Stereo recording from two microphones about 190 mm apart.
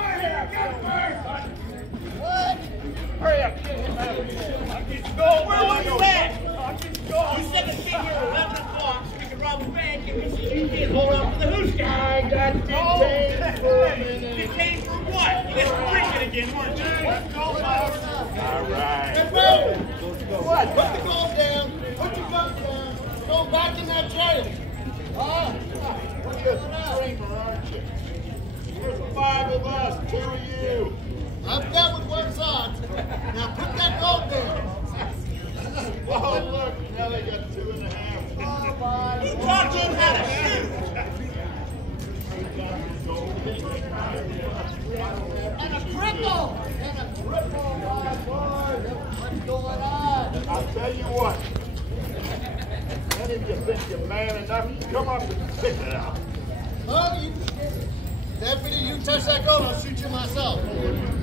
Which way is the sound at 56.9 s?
30° left (ahead or behind).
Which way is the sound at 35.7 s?
40° right (ahead or behind).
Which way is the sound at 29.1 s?
35° right (ahead or behind).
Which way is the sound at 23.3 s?
25° left (ahead or behind).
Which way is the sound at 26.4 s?
35° right (ahead or behind).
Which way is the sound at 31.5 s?
25° left (ahead or behind).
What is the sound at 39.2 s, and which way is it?
Chatter, 30° right (ahead or behind).